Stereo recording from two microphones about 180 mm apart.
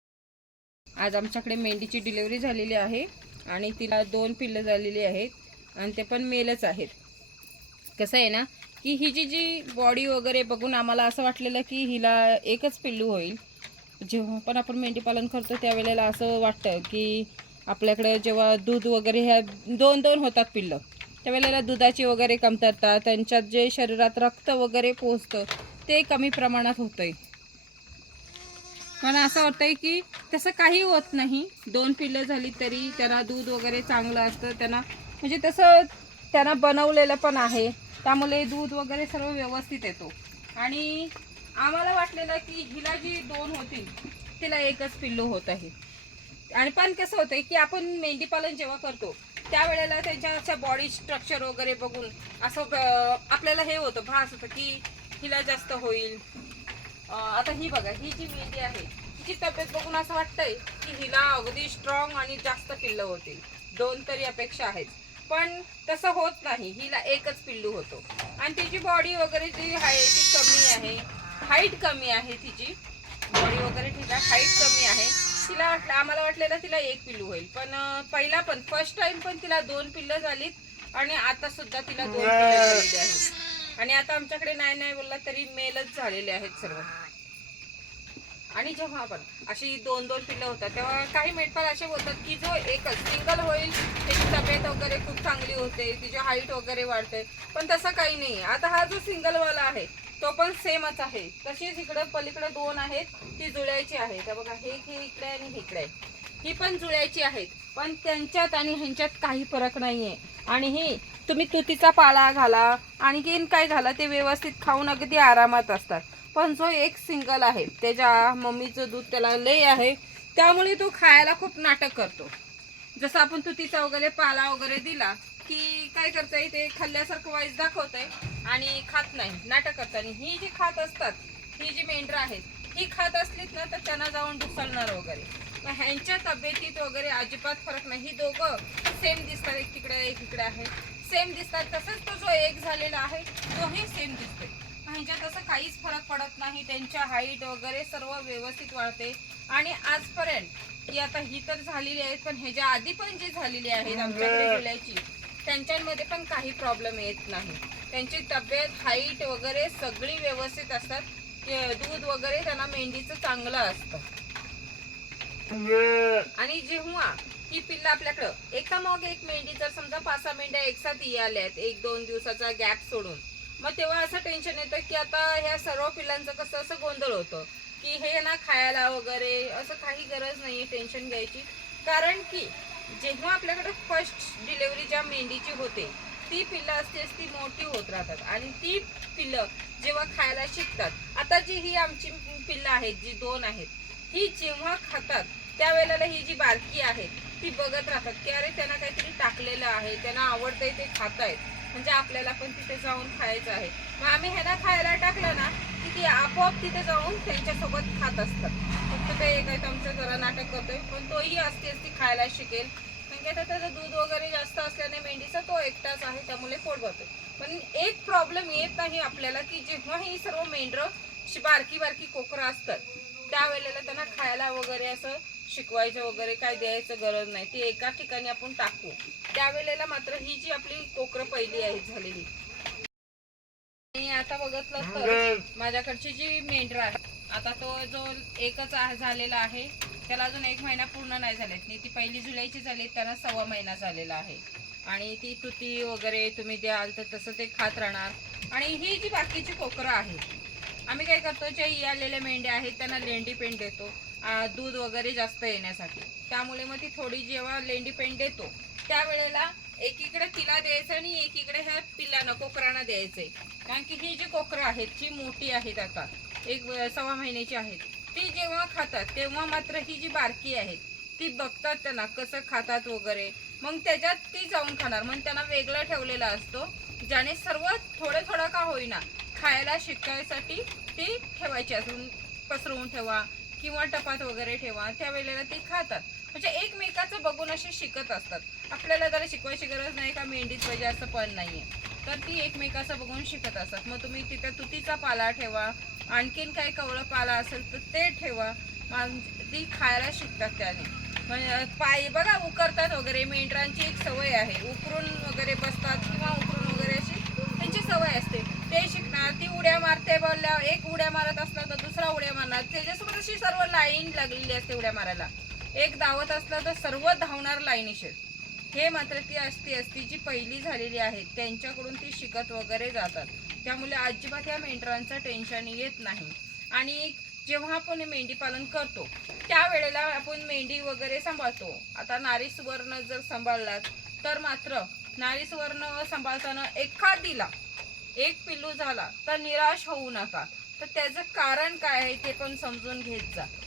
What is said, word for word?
आज आमच्याकडे मेंढीची डिलिव्हरी झालेली आहे आणि तिला दोन पिल्लं झालेली आहेत आणि ते पण मेलच आहेत. कसं आहे ना की ही जी जी बॉडी वगैरे बघून आम्हाला असं वाटलेलं की हिला एकच पिल्लू होईल. जेव्हा पण आपण मेंढीपालन करतो त्यावेळेला असं वाटतं की आपल्याकडे जेव्हा दूध वगैरे ह्या दोन दोन होतात पिल्लं, त्यावेळेला दुधाची वगैरे कमतरता, त्यांच्यात जे शरीरात रक्त वगैरे पोहोचतं ते कमी प्रमाणात होतं आहे. मला असं वाटतं आहे की तसं काही होत नाही. दोन पिल्लं झाली तरी त्यांना दूध वगैरे चांगलं असतं, त्यांना म्हणजे तसं त्यांना बनवलेलं पण आहे, त्यामुळे दूध वगैरे सर्व व्यवस्थित येतो. आणि आम्हाला वाटलेलं की हिला जी दोन होतील तिला एकच पिल्लू होत आहे. आणि पण कसं होतं आहे की आपण मेंढीपालन जेव्हा करतो त्यावेळेला त्यांच्या बॉडी स्ट्रक्चर वगैरे बघून असं आपल्याला हे होतं, भास होतं की हिला जास्त होईल. आता ही बघा, ही जी मेंढी आहे तिची तब्येत बघून असं वाटतंय की हिला अगदी स्ट्रॉंग आणि जास्त पिल्लं होतील. दोन तरी अपेक्षा आहेत, पण तसं होत नाही. हिला एकच पिल्लू होतो आणि तिची बॉडी वगैरे जी आहे ती कमी आहे, हाईट कमी आहे. तिची बॉडी वगैरे ठीक आहे, हाईट कमी आहे. तिला वाटलं आम्हाला वाटलेलं तिला एक पिल्लू होईल, पण पहिला पण फर्स्ट टाइम पण तिला दोन पिल्लं झालीत आणि आता सुद्धा तिला दोन पिल्लं झालेली आहेत. आणि आता आमच्याकडे नाही नाही बोलला तरी मेलच झालेले आहेत सर्व. आणि जेव्हा आपण अशी दोन दोन पिल्लं होतात तेव्हा काही मेंढपाळ असे बोलतात की जो एकच सिंगल होईल त्याची तब्येत वगैरे खूप चांगली होते, तिची हाईट वगैरे वाढते, पण तसं काही नाही. आता हा जो सिंगलवाला आहे तो पण सेमच आहे. तशीच इकडं पलीकडं दोन आहेत, ती जुळायची आहे. तर बघा, हे हे इकडे आणि इकडे आहे, ही पण जुळायची आहेत, पण त्यांच्यात आणि ह्यांच्यात काही फरक नाही आहे. आणि ही तुम्ही तुतीचा पाला घाला आणखीन काय घाला ते व्यवस्थित खाऊन अगदी आरामात असतात. पण जो एक सिंगल आहे त्याच्या मम्मीचं दूध त्याला लय आहे, त्यामुळे तो खायला खूप नाटक करतो. जसं आपण तुतीचा वगैरे पाला वगैरे दिला की काय करतंय ते खाल्ल्यासारखं वाईस दाखवतंय आणि खात नाही, नाटक करतं. आणि ही जी खात असतात, ही जी मेंढरं आहेत ही खात असलीत ना तर त्यांना जाऊन ढुसळणार वगैरे. मग ह्यांच्या तब्येतीत वगैरे अजिबात फरक नाही. ही दोघं सेम दिसतात, एक तिकडे एक इकडे आहे, सेम दिसतात. तसंच तो जो एक झालेला आहे तोही सेम दिसतोय. ह्यांच्यात असं काहीच फरक पडत नाही. त्यांच्या हाईट वगैरे सर्व व्यवस्थित वाढते. आणि आजपर्यंत ही आता ही तर झालेली आहेत, पण ह्याच्या आधी पण जे झालेली आहेत आमच्याकडे जुळायची त्यांच्यामध्ये पण काही प्रॉब्लेम येत नाही. त्यांची तब्येत हाईट वगैरे सगळी व्यवस्थित असतात. दूध वगैरे त्यांना मेंढीचं चांगलं असतं. आणि जेव्हा ही पिल्लं आपल्याकडं एका मग एक मेंढी जर समजा पाच सहा मेंढ्या एकसाथ आल्यात एक दोन दिवसाचा गॅप सोडून, मग तेव्हा असं टेन्शन येतं की आता ह्या सर्व पिल्लांचं कसं असं गोंधळ होतं की हे ना खायला वगैरे असं काही गरज नाही आहे टेन्शन घ्यायची. कारण की जेव्हा आपल्याकडे फर्स्ट डिलेवरी ज्या मेंढीची होते ती पिल्लं असते ती मोठी होत राहतात आणि ती पिल्लं जेव्हा खायला शिकतात, आता जी ही आमची पिल्लं आहेत जी दोन आहेत, ही जेव्हा खातात त्यावेळेला ही जी बारकी आहेत ती बघत राहतात की अरे त्यांना काहीतरी टाकलेलं आहे, त्यांना आवडतंय ते खात आहेत, म्हणजे आपल्याला पण तिथे जाऊन खायचं आहे. मग आम्ही ह्यांना खायला टाकलं ना की ती आपोआप तिथे जाऊन त्यांच्यासोबत खात असतात. फक्त ते एक आहे आमचं जरा नाटक करतोय, पण तोही असते ती खायला शिकेल. कारण की आता त्याचं दूध वगैरे जास्त असल्याने मेंढीचा तो एकटाच आहे त्यामुळे पोट भरतोय. पण एक प्रॉब्लेम येत नाही आपल्याला की जेव्हा ही सर्व मेंढरं बारकी बारकी कोकरं असतात त्यावेळेला त्यांना खायला वगैरे असं शिकवायचं वगैरे काय द्यायचं गरज नाही, ते एका ठिकाणी आपण टाकू. त्यावेळेला मात्र ही जी आपली कोकरं पहिली आहे झालेली. आणि आता बघितलं तर माझ्याकडची जी मेंढरं आहे, आता तो जो एकच झालेला आहे त्याला अजून एक महिना पूर्ण नाही झालेत. ती पहिली जुलैची झाली, त्यांना सव्वा महिना झालेला आहे. आणि ती तुती वगैरे तुम्ही द्याल तर तसं ते खात राहणार. आणि ही जी बाकीची कोकरं आहेत आम्ही काय करतो, जे आलेल्या मेंढ्या आहेत त्यांना लेंडी पेंड देतो दूध वगैरे जास्त येण्यासाठी. त्यामुळे मग ती थोडी जेव्हा लेंडी पेंड देतो त्यावेळेला एकीकडे तिला द्यायचं आणि एकीकडे ह्या पिल्लांना कोकरांना द्यायचंय. कारण की ही जी कोकरं आहेत जी मोठी आहेत आता एक सव्वा महिन्याची आहेत, ती जेव्हा खातात तेव्हा मात्र ही जी बारकी आहेत ती बघतात त्यांना कसं खातात वगैरे, मग त्याच्यात ती जाऊन खाणार. मग त्यांना वेगळं ठेवलेला असतो ज्याने सर्व थोडं थोडं का होईना खायला शिकायसाठी ती ठेवायची असून पसरवून ठेवा किंवा टपात वगैरे ठेवा, त्यावेळेला ती खातात. म्हणजे एकमेकाचं बघून असे शिकत असतात. आपल्याला जरा शिकवायची गरज नाही का मेंढीच पाहिजे असं पण नाहीये, तर ती एकमेकाचं बघून शिकत असतात. मग तुम्ही तिथे तुतीचा पाला ठेवा, आणखीन काही कवळं पाला असेल तर ते ठेवा, ती खायला शिकतात त्याने. म्हणजे पाय बघा उकरतात वगैरे, मेंढरांची एक सवय आहे उकरून वगैरे बसतात किंवा उकरून वगैरे अशी त्यांची सवय असते, ते शिकणार. ती उड्या मारते बोलल्या, एक उड्या मारत असला तर दुसरा उड्या मारणार, त्याच्यासोबत अशी सर्व लाईन लागलेली असते उड्या मारायला. एक धावत असलं तर सर्व धावणार लाईनीशीर. हे मात्र ती असती असती जी पहिली झालेली आहे त्यांच्याकडून ती शिकत वगैरे जातात. त्यामुळे अजिबात या मेंढरांचं टेन्शन येत नाही. आणि जेव्हा आपण मेंढी पालन करतो त्यावेळेला आपण मेंढी वगैरे सांभाळतो. आता नारी सुवर्ण जर सांभाळलात तर मात्र नारी सुवर्ण सांभाळताना एखादीला एक पिल्लू झाला तर निराश होऊ नका. तर त्याचं कारण काय आहे ते पण समजून घेत जा.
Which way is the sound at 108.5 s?
Centre (ahead or behind).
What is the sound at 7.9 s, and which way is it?
Speech, 60° right (ahead or behind).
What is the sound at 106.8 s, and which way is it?
Speech, 5° left (ahead or behind).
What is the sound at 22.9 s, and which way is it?
Speech, 50° right (ahead or behind).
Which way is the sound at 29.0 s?
65° right (ahead or behind).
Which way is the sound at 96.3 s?
5° left (ahead or behind).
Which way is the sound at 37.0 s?
10° left (ahead or behind).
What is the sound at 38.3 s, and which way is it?
Speech, 50° left (ahead or behind).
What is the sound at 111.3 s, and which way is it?
Speech, 35° right (ahead or behind).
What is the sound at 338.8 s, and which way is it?
Speech, 5° left (ahead or behind).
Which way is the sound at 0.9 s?
50° right (ahead or behind).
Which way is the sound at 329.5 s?
Centre (ahead or behind).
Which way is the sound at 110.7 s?
25° right (ahead or behind).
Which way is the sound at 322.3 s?
5° left (ahead or behind).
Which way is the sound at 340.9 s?
10° left (ahead or behind).